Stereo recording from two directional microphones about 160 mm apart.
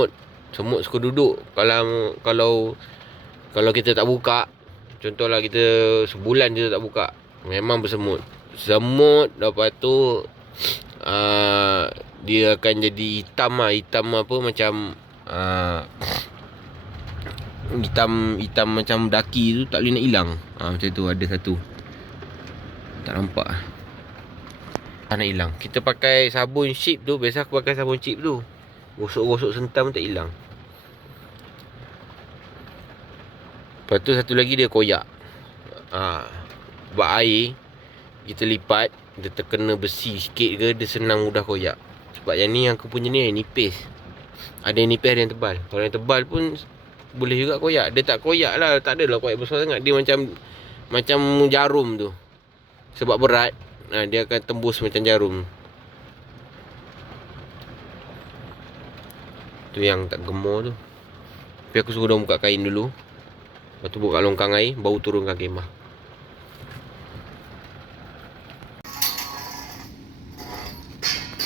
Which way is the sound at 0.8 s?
35° left (ahead or behind).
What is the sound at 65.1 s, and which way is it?
Speech, 15° left (ahead or behind).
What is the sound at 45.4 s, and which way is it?
Speech, 5° left (ahead or behind).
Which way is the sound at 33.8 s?
30° left (ahead or behind).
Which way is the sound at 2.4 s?
35° left (ahead or behind).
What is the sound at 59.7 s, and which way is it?
Speech, 40° left (ahead or behind).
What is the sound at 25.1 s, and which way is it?
Speech, 20° left (ahead or behind).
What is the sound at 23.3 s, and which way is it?
Speech, 20° left (ahead or behind).